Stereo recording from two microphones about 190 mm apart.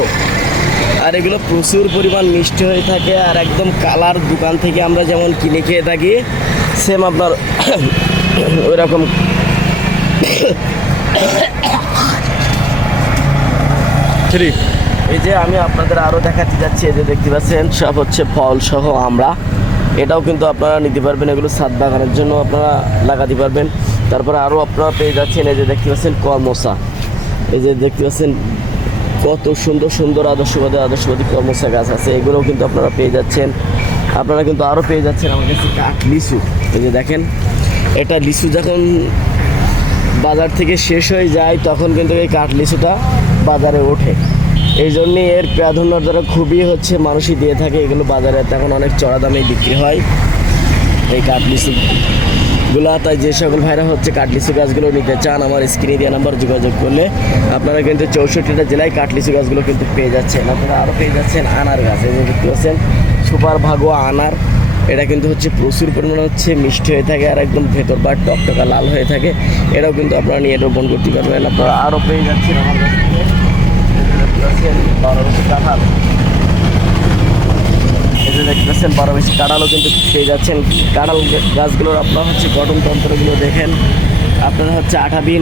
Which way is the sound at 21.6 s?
20° right (ahead or behind).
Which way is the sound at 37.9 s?
40° left (ahead or behind).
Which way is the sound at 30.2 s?
35° right (ahead or behind).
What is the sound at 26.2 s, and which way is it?
Speech, 25° right (ahead or behind).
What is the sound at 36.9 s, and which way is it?
Speech, 65° left (ahead or behind).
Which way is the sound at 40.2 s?
55° left (ahead or behind).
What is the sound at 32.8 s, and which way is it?
Speech, 15° right (ahead or behind).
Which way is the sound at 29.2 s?
50° right (ahead or behind).